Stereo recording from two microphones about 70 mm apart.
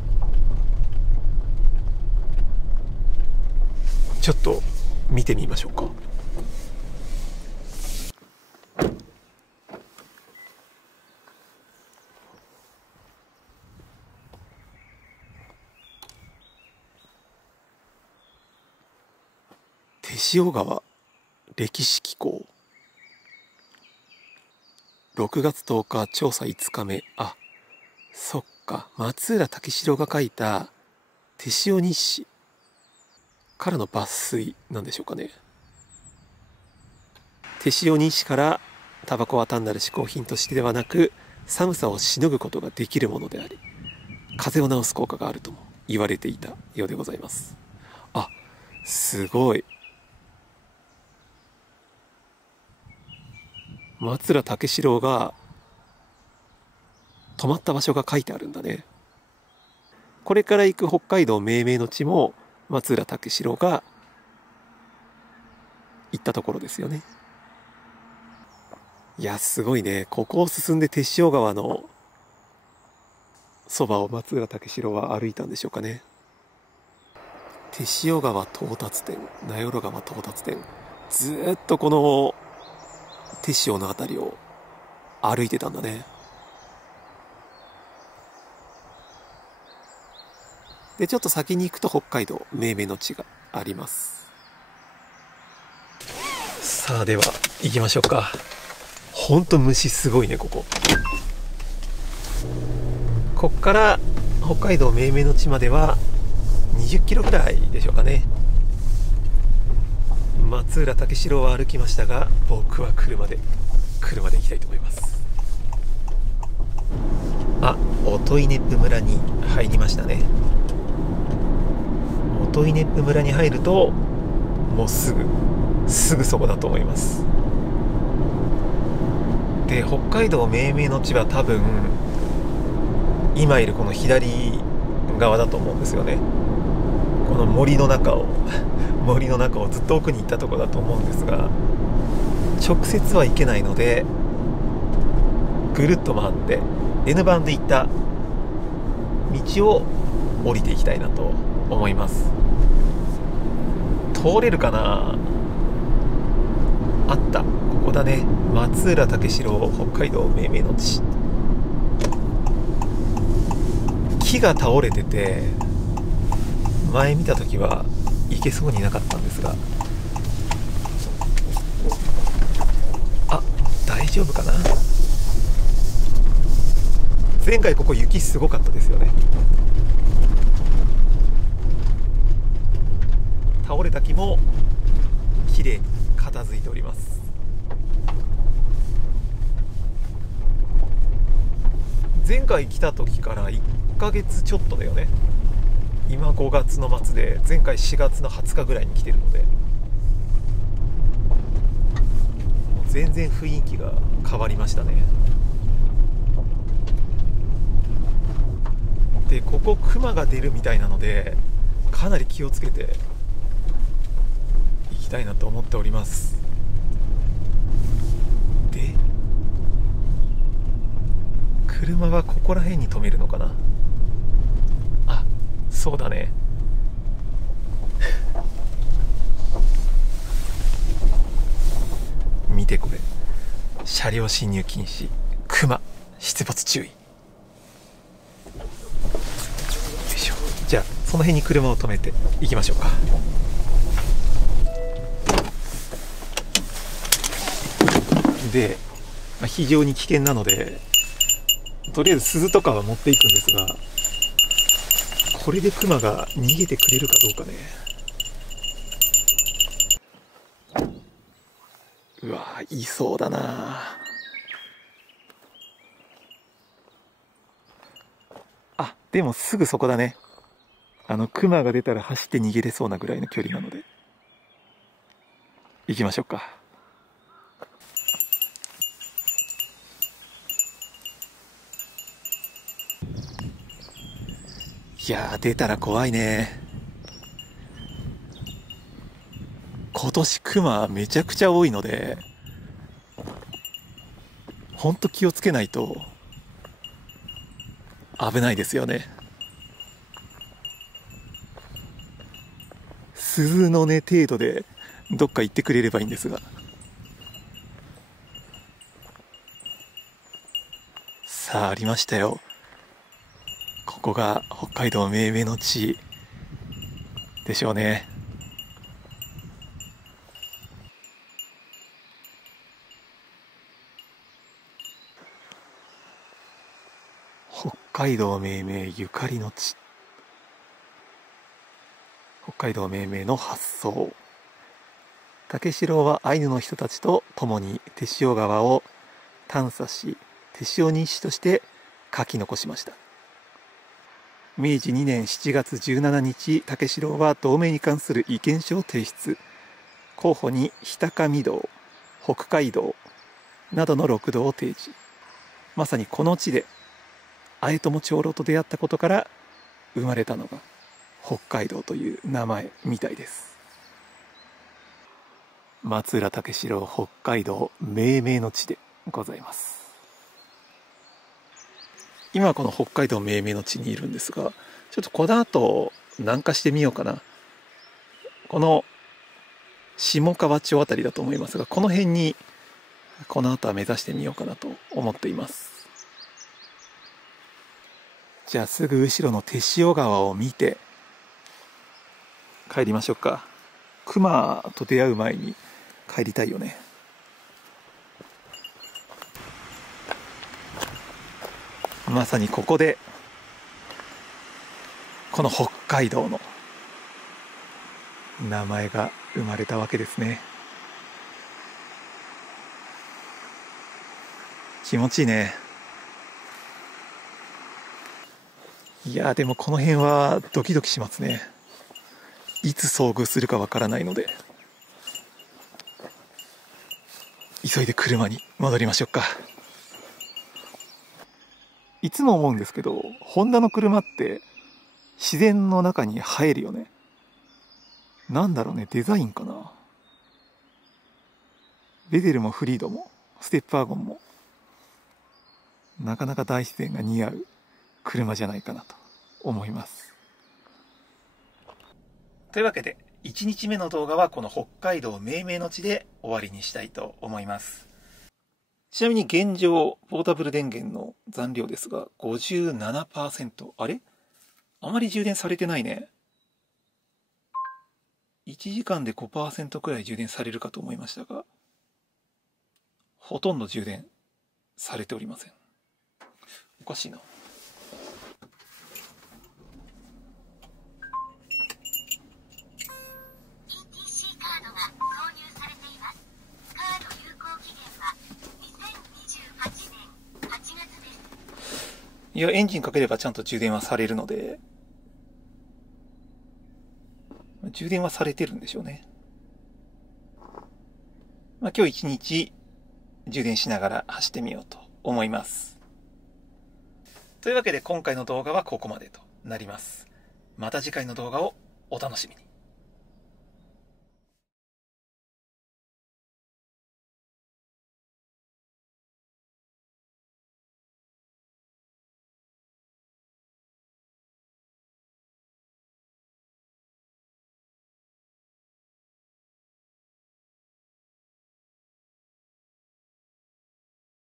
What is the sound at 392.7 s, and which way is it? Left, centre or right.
Speech, centre.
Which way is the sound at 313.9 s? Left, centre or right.
Centre.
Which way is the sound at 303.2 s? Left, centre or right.
Centre.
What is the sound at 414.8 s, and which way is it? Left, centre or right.
Speech, centre.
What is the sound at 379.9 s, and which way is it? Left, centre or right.
Speech, centre.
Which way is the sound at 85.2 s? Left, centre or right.
Centre.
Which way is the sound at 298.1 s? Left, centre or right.
Centre.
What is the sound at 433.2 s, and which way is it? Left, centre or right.
Speech, centre.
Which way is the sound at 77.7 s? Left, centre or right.
Centre.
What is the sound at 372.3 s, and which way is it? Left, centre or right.
Speech, centre.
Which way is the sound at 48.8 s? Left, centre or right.
Centre.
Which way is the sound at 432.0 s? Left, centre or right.
Centre.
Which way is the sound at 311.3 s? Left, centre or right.
Centre.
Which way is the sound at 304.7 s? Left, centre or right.
Centre.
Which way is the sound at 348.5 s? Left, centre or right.
Centre.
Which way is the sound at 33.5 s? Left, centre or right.
Centre.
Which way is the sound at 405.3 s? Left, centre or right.
Centre.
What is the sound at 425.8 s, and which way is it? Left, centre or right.
Livestock, centre.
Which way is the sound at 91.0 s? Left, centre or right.
Centre.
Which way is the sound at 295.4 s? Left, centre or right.
Centre.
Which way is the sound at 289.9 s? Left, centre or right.
Centre.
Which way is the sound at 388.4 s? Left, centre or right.
Right.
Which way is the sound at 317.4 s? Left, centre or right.
Centre.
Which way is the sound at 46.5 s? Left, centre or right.
Centre.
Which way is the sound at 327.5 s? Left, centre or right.
Centre.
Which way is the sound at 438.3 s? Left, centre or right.
Centre.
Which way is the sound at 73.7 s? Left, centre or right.
Centre.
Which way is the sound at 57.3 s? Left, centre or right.
Centre.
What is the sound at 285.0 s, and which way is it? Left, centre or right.
Speech, centre.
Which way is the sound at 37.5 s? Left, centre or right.
Centre.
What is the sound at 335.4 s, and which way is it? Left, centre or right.
Speech, centre.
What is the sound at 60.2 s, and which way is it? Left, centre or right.
Speech, centre.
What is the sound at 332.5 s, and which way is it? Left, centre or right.
Speech, centre.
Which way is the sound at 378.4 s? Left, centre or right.
Centre.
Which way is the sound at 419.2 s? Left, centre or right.
Centre.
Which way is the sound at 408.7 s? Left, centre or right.
Centre.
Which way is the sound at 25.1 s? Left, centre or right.
Centre.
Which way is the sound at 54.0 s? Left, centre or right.
Centre.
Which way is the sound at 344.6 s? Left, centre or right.
Centre.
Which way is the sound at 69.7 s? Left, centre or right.
Centre.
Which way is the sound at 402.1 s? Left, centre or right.
Centre.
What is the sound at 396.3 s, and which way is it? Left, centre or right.
Speech, right.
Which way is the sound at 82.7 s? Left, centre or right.
Centre.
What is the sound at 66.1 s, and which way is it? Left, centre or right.
Speech, centre.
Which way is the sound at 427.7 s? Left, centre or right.
Centre.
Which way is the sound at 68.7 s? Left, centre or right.
Centre.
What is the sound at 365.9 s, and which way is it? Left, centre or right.
Speech, centre.